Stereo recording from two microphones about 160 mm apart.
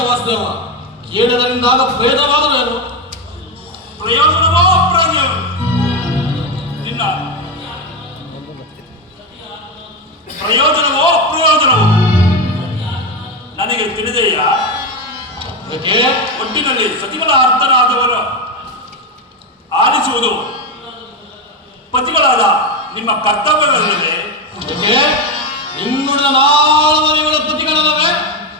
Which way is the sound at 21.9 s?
35° right (ahead or behind).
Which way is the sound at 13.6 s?
35° right (ahead or behind).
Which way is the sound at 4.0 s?
35° right (ahead or behind).